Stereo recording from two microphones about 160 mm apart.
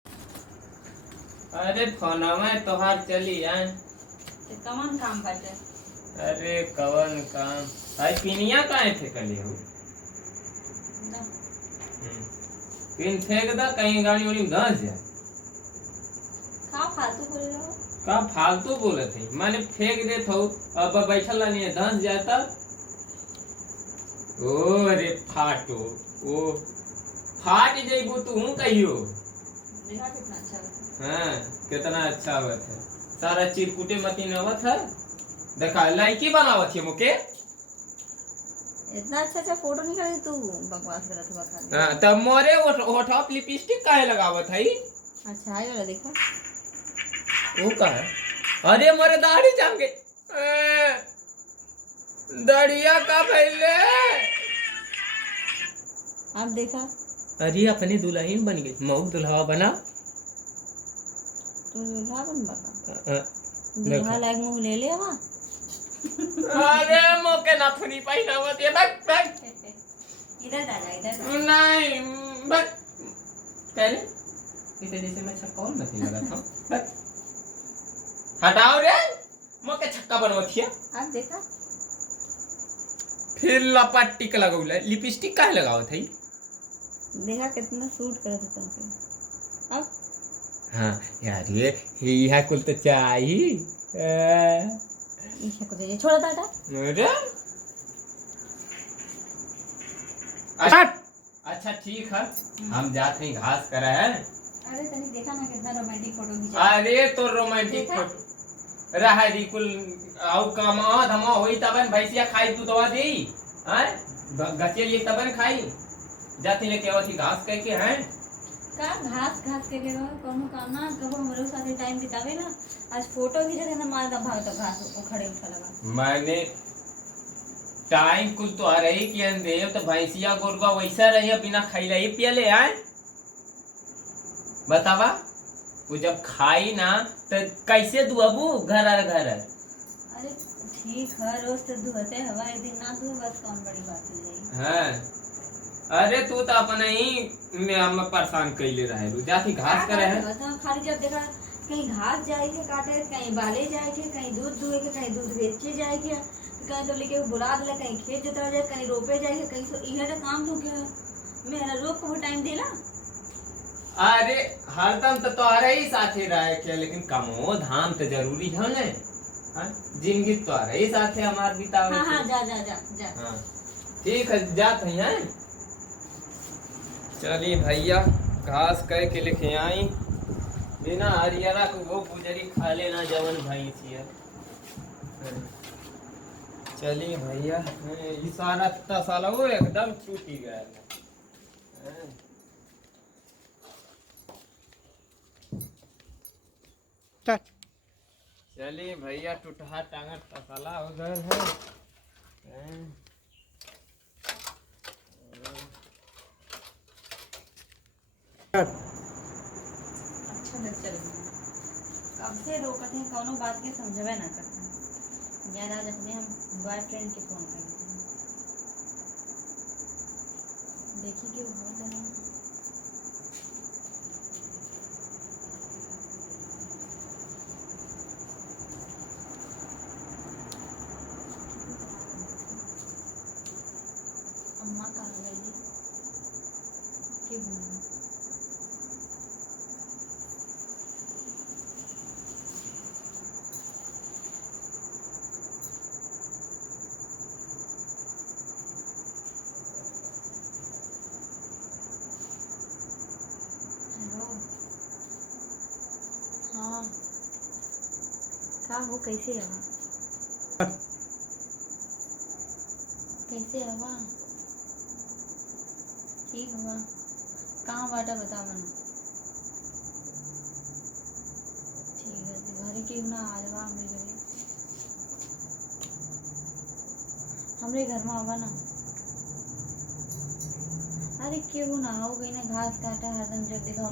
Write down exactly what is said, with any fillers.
अरे फोना में तोहार चली यार कवन काम बाटे। अरे कवन काम आई पिनिया काहे फेंकली हो पिन फेंक दा कहीं गाड़ी वाली में घस जाए। का फालतू बोल रहे हो का फालतू बोले थे माने फेंक देत हो अब बैठल नहीं धंस जाता। ओ रे फाटो ओ फाट जइबो तू कहियो देखा कितना अच्छा है। हां कितना अच्छा होत है सारा चिरकुटे मती नवत है देखा लाइकी बनावत है मुके इतना अच्छा अच्छा फोटो निकाले तू बकवास करत बा खाली। हां तब मोरे होठ ऑफ लिपस्टिक काहे लगावत है। अच्छा है वाला देखा वो का है। अरे मोरे दाढ़ी जाम गई दाढ़िया का पहले आप देखा। अरे अपनी दुल्हन बन गई मऊ दुल्हा बना तू दुल्हा बन बका दुल्हा लायक मुंह ले ले बा। अरे मोके ना थोड़ी पहिनावत ये बक बक इधर आ जा इधर नहीं बक करे इधर जैसे मैं छक्का और नहीं लगा था बक हटाओ रे मोके छक्का बनवतिया। आप देखा फिर लपटिक लगाउला लिपस्टिक काहे लगावत है देखा कितना सूट करत है तुमके। अब हां यार ये यहां कुल तो चाहिए इसे को दे छोड़ दादा अरे अच्छा अच्छा ठीक है हम जाते हैं घास करा है। अरे तनी देखा ना कितना रोमांटिक फोटो खींचा। अरे तो रोमांटिक फोटो रहा दी कुल आउ कामा धमा होई तबन भैंसिया खाई तू दवा देई हैं गचे लिए तबन खाई जाती लेके आवती घास कह के हैं का घास घास के के कोनो काम ना कबो हमरो साथे टाइम बितावे ना आज फोटो खींचे थे ना मार दा भाग तो घास को खड़े उठा लगा मैंने टाइम कुल तो आ रही कि अन देव तो भैंसिया गोरवा वैसा रही बिना खाइला ही पियले आए बतावा वो जब खाई ना तो कैसे दुआबू घर आ घर। अरे ठीक है रोज तो दुहते हवा एक दिन ना दुह बस कौन बड़ी बात है। हां अरे तू तो अपने ही में हम परेशान कइले रहे तू जाती घास करे है बता खाली जब देखा कहीं घास जाए के काटे कहीं बाले जाए के कहीं दूध दुहे के कहीं दूध बेचे जाए के कहीं तो लेके बुला दे कहीं खेत जोता जाए कहीं रोपे जाए के कहीं तो इहे काम तो के मेरा रोज को टाइम देला। अरे हरदम तो तोहरे ही साथे रहे के लेकिन कमो धाम तो जरूरी है ने हां जिंदगी तोहरे ही साथे हमार बितावे। हां हां जा जा जा जा हां ठीक है जात हैं चलिए भैया घास कह के लेके आई बिना हरियारा को वो गुजरी खा लेना जवन भैंसिया। चलिए भैया इशारा ता साला वो एकदम टूट ही गया है। चलिए भैया टूटा टांगर तसाला उधर है अच्छा लग चल कब से रोकते हैं कोनो बात के समझवे ना करते यार आज अपने हम बॉयफ्रेंड के फोन कर देखिए कि बहुत है अम्मा कहाँ गई कि हाँ का हो कैसे हवा कैसे हवा ठीक हुआ कहाँ बाटा बता बना ठीक है घर के ना आजवा हमरे घरे हमरे घर में आवा ना। अरे क्यों ना हो गई ना घास काटा हरदम जब देखा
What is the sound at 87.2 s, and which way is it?
Speech, 45° right (ahead or behind).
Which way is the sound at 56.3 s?
40° right (ahead or behind).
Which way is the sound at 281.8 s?
15° left (ahead or behind).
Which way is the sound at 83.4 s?
90° right.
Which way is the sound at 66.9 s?
5° right (ahead or behind).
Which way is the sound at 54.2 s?
15° left (ahead or behind).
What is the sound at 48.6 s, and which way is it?
Speech, 90° right.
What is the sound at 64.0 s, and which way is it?
A woman's voice, 40° right (ahead or behind).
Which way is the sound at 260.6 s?
Centre (ahead or behind).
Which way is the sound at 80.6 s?
40° right (ahead or behind).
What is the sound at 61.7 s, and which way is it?
A woman's voice, 35° right (ahead or behind).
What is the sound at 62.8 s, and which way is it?
Speech, 60° right (ahead or behind).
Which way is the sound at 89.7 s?
45° right (ahead or behind).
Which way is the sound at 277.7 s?
5° left (ahead or behind).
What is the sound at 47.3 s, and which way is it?
Music, 15° left (ahead or behind).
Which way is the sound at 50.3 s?
90° right.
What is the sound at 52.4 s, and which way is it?
Speech, 80° right.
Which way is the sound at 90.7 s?
85° right.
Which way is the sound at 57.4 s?
90° right.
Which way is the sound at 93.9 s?
55° right (ahead or behind).